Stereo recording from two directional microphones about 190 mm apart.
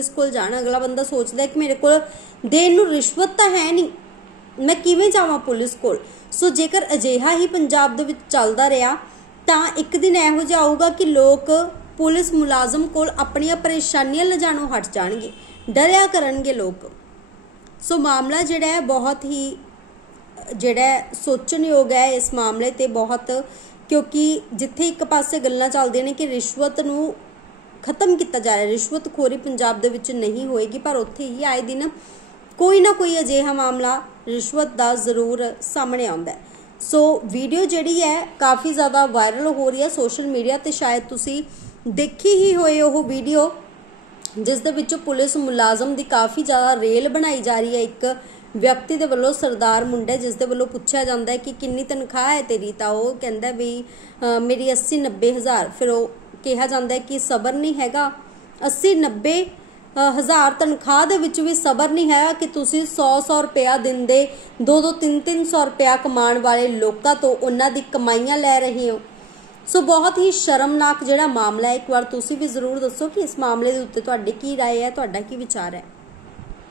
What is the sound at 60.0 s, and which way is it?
A woman's voice, 30° left (ahead or behind).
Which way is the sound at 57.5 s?
25° left (ahead or behind).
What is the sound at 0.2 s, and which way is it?
A woman's voice, 25° left (ahead or behind).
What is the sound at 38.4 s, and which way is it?
A woman's voice, 20° left (ahead or behind).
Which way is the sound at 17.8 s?
25° left (ahead or behind).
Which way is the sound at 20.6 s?
25° left (ahead or behind).